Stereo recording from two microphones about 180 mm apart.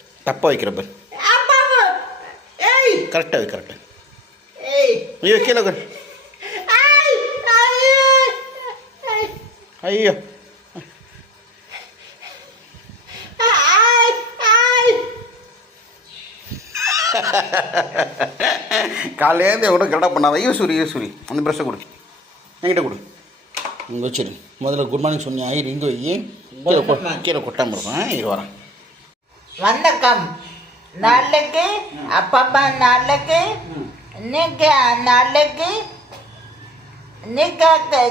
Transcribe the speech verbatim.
தப்பாக வைக்கிற பாரு. கரெக்டாக வை, கரெக்டாக. ஐயோ கீழே உட்காரு. ஐயோ காலையிலேருந்து கூட கரெக்டாக பண்ணாத. ஐயோ சூரி, ஐயோ சூரி, அந்த ப்ரெஷ்ஷை கொடு, என்கிட்ட கொடு. இங்கே வச்சிரு. முதல்ல குட் மார்னிங் சொன்னேன். ஐயர் இங்கே வை, கீழே கொ கீழே கொட்டாமல் இருக்கும். இது வரேன். வணக்கம். நாளைக்கு அப்பப்பா நாளைக்கு இன்னைக்கு நாளைக்கு இன்னைக்கு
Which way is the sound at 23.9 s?
40° right (ahead or behind).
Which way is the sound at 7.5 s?
20° right (ahead or behind).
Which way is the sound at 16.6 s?
15° right (ahead or behind).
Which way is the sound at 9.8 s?
10° right (ahead or behind).